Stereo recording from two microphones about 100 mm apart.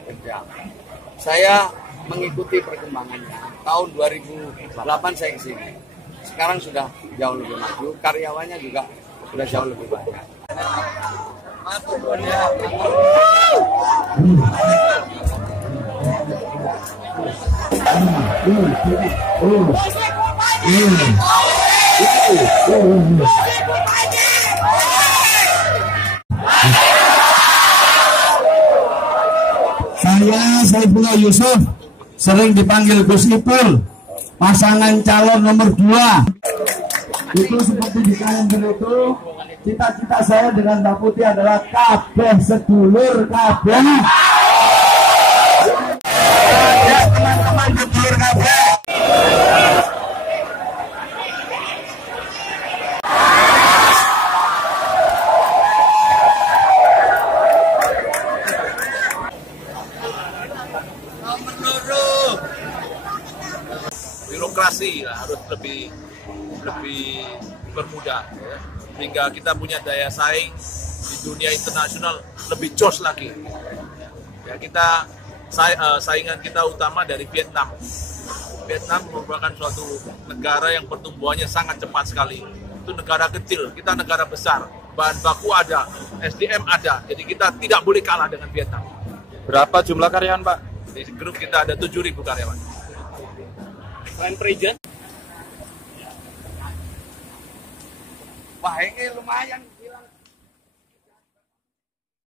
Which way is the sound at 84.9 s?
5° right (ahead or behind).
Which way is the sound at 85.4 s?
10° left (ahead or behind).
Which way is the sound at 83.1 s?
35° left (ahead or behind).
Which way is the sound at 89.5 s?
Centre (ahead or behind).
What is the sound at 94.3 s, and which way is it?
Speech, 90° left.